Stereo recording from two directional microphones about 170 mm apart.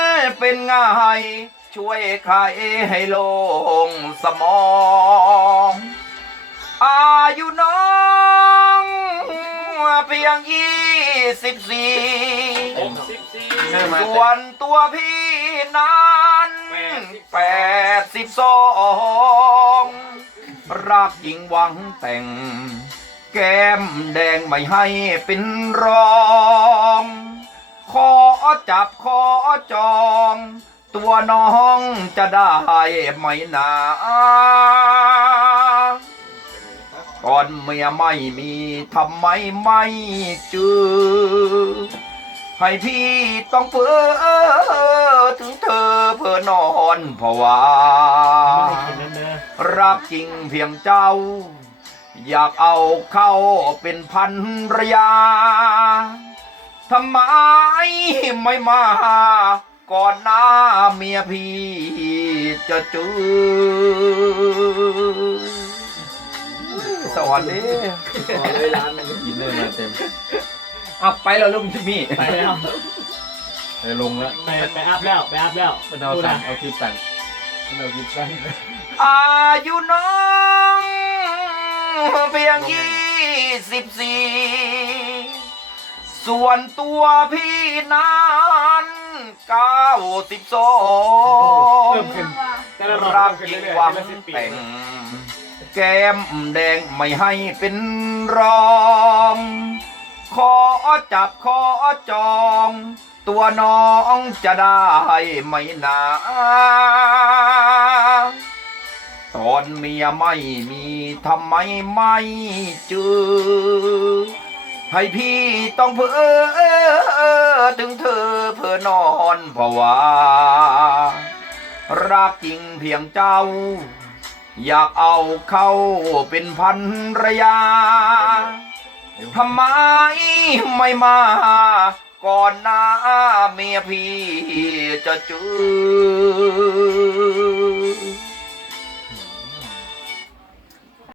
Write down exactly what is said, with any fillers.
เป็นไงช่วยใครให้โล่งสมองอายุน้องเพียงยี่สิบสี่ส่วนตัวพี่นั้นแปดสิบสองรักจริงหวังแต่งแก้มแดงไม่ให้เป็นรองขอจับขอจองตัวน้องจะได้ไหมนาก่อนเมียไม่มีทำไมไม่จือให้พี่ต้องเพ้อถึงเธอเพ้อนอนภาวะรักจริงเพียงเจ้าอยากเอาเข้าเป็นพันรยาทำไมไม่มาก่อนหน้าเมียพี่จะจือสวัสดีเวลากินเลยมาเต็มอัพไปแล้วลุงจิมมี่ไปแล้วไปลงแล้วไปไปอัพแล้วไปอัพแล้วไปเอาตังเอาคลิปตังเอาคลิปตังอายุน้องเพียงยี่สิบสี่ส่วนตัวพี่นั้นเก้าสิบสองรักจริงหวังแต่งแก้มแดงไม่ให้เป็นรองขอจับขอจองตัวน้องจะได้ไหมนาตอนเมียไม่มีทำไมไม่จือให้พี่ต้องเพ้อถึงเธอเพ้อนอนภาวะรักจริงเพียงเจ้าอยากเอาเข้าเป็นพันรยาทำไมไม่มาก่อนหน้าเมียพี่จะจือ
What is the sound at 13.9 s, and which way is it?
Speech, 20° left (ahead or behind).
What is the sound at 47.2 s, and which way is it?
Music, 15° left (ahead or behind).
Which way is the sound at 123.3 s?
10° left (ahead or behind).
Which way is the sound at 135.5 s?
15° left (ahead or behind).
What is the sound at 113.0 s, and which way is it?
Music, 15° left (ahead or behind).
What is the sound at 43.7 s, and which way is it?
Mantra, 15° left (ahead or behind).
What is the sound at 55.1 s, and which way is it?
Music, 15° left (ahead or behind).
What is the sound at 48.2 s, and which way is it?
Mantra, 15° left (ahead or behind).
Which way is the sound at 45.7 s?
15° left (ahead or behind).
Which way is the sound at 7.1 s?
Centre (ahead or behind).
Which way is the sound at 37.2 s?
15° left (ahead or behind).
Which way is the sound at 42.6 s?
Centre (ahead or behind).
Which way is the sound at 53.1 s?
5° left (ahead or behind).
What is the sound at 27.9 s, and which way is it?
Speech, centre (ahead or behind).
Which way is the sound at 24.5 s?
15° left (ahead or behind).